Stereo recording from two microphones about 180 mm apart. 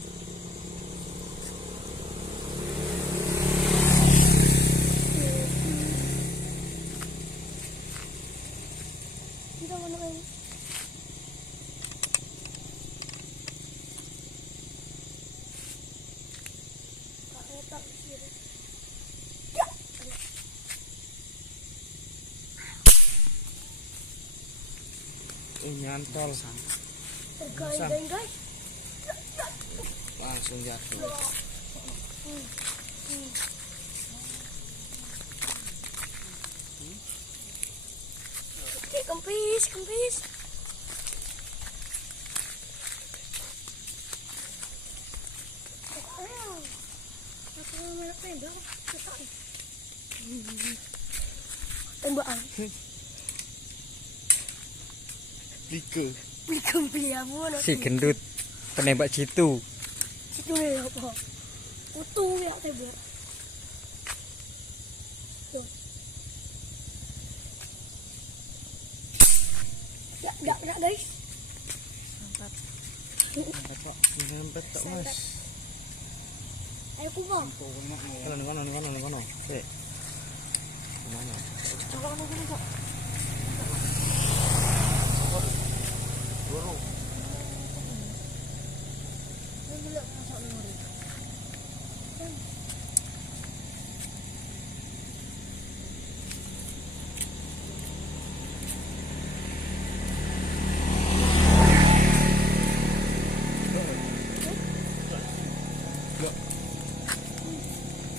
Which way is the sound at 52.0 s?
15° left (ahead or behind).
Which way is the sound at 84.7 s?
20° right (ahead or behind).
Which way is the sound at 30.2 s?
55° left (ahead or behind).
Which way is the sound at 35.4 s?
15° left (ahead or behind).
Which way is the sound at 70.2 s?
40° right (ahead or behind).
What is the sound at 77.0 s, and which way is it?
Speech, 35° right (ahead or behind).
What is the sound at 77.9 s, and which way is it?
Speech, 50° left (ahead or behind).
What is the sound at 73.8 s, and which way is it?
Speech, 45° left (ahead or behind).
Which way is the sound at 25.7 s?
55° left (ahead or behind).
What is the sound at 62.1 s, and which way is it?
Speech, 35° right (ahead or behind).